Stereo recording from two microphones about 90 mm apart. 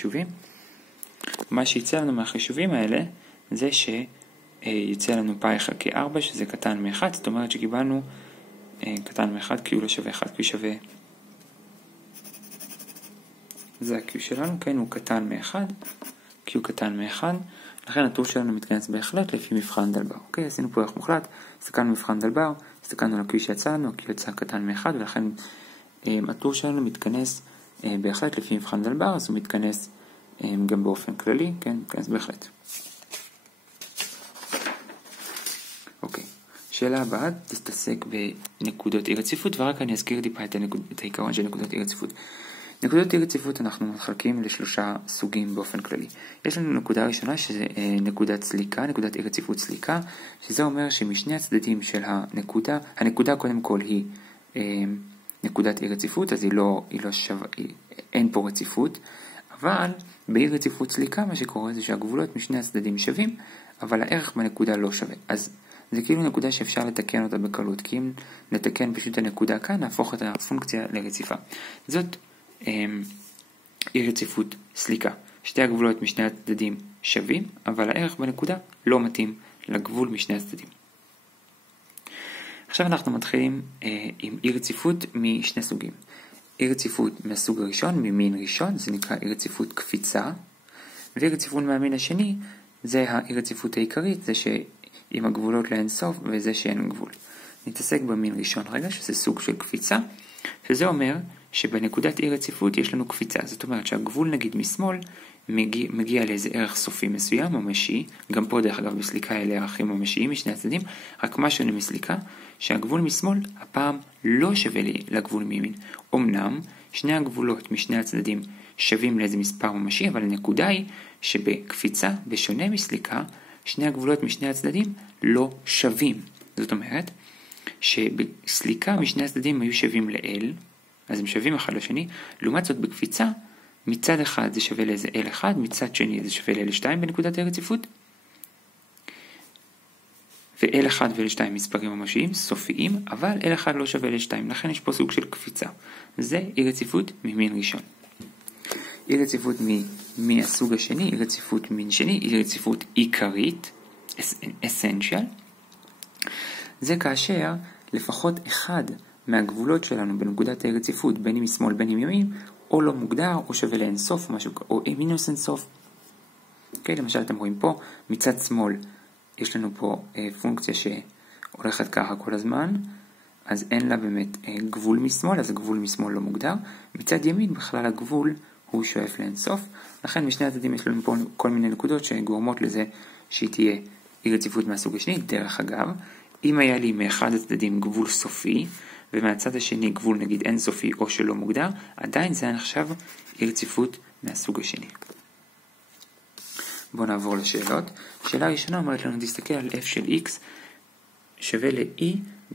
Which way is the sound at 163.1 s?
30° left (ahead or behind).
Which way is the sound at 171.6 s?
25° left (ahead or behind).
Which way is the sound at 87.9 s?
20° left (ahead or behind).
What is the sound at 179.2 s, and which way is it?
Speech, 30° left (ahead or behind).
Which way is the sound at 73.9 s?
5° left (ahead or behind).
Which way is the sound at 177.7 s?
15° left (ahead or behind).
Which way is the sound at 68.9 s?
55° left (ahead or behind).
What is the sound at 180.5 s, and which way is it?
Speech, 20° left (ahead or behind).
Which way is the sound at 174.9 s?
40° left (ahead or behind).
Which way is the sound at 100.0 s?
10° left (ahead or behind).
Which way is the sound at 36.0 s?
15° left (ahead or behind).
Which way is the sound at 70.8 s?
25° left (ahead or behind).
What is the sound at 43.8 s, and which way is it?
Speech, 10° left (ahead or behind).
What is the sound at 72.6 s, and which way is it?
Speech, 5° right (ahead or behind).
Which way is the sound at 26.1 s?
60° left (ahead or behind).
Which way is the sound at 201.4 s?
Centre (ahead or behind).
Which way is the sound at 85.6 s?
15° left (ahead or behind).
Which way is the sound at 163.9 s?
45° left (ahead or behind).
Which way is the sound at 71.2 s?
5° left (ahead or behind).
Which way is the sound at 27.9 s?
35° left (ahead or behind).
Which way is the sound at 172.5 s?
40° left (ahead or behind).